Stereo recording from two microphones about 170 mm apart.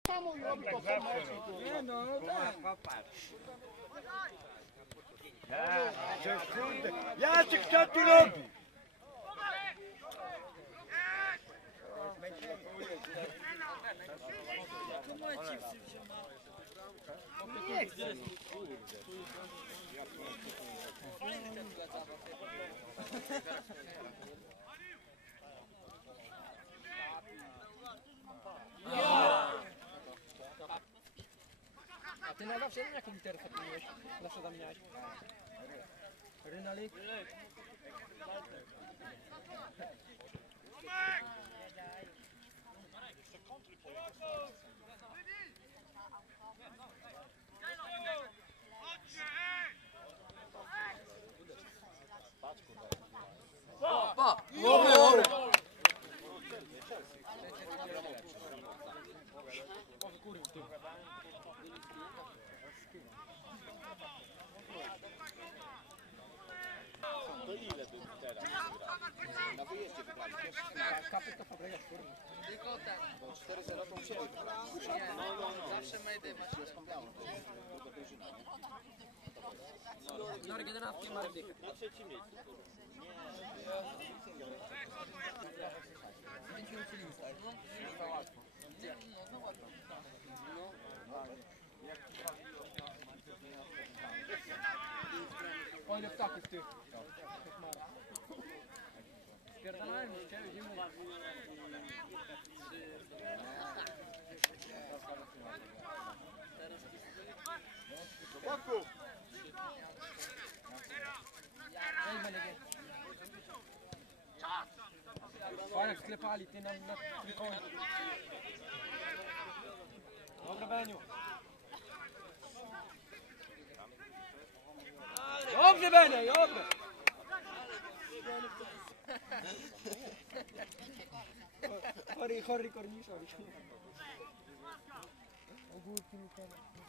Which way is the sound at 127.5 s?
35° left (ahead or behind).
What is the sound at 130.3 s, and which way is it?
Speech, 60° left (ahead or behind).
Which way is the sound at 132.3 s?
45° left (ahead or behind).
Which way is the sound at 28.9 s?
40° left (ahead or behind).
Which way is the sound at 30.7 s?
45° left (ahead or behind).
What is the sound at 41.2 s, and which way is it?
Clip-clop, 55° left (ahead or behind).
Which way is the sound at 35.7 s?
60° left (ahead or behind).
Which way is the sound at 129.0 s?
65° left (ahead or behind).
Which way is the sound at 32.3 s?
65° left (ahead or behind).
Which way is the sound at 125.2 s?
35° left (ahead or behind).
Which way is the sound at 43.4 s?
45° left (ahead or behind).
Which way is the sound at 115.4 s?
60° left (ahead or behind).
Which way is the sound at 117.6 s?
25° left (ahead or behind).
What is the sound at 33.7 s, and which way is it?
Speech, 55° left (ahead or behind).